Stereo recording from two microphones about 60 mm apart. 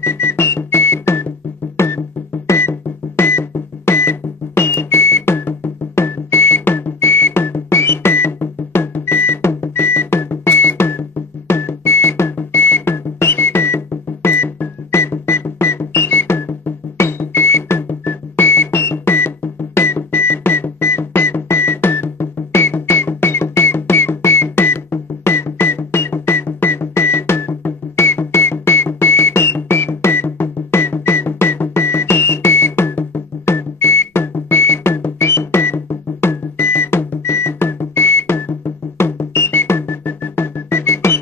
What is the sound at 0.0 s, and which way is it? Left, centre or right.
Music, left.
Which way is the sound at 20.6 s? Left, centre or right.
Left.